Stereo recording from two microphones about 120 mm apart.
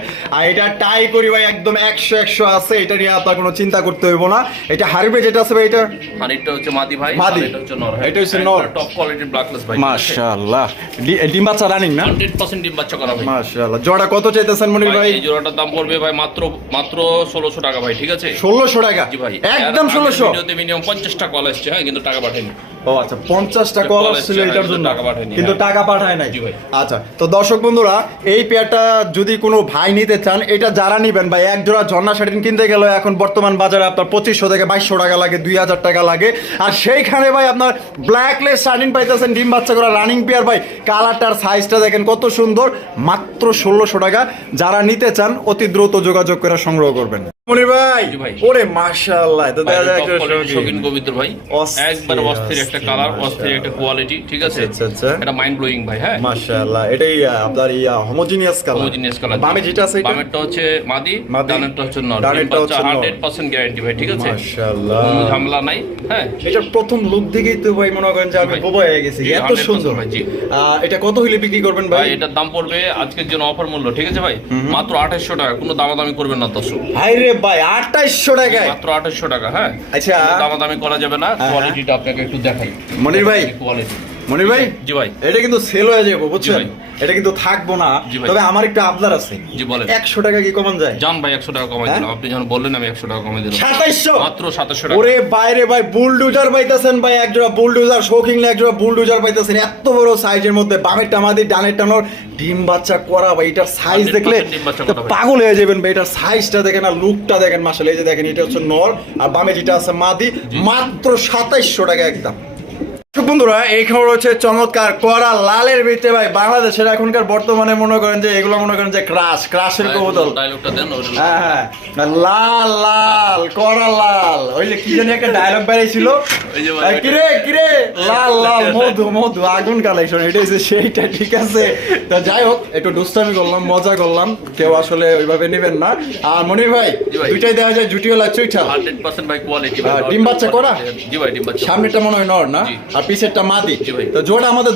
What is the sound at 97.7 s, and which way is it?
A man's voice, 40° right (ahead or behind).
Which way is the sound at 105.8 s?
25° right (ahead or behind).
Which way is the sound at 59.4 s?
35° right (ahead or behind).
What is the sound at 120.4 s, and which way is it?
A man's voice, 50° left (ahead or behind).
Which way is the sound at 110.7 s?
30° right (ahead or behind).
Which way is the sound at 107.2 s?
80° right.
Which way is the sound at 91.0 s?
50° left (ahead or behind).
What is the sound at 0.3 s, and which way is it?
A man's voice, 60° right (ahead or behind).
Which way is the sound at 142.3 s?
45° right (ahead or behind).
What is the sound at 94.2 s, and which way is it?
Speech, 35° left (ahead or behind).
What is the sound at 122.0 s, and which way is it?
Speech, 20° right (ahead or behind).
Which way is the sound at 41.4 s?
15° right (ahead or behind).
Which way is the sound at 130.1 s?
35° right (ahead or behind).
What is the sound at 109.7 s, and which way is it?
A man's voice, 90° right.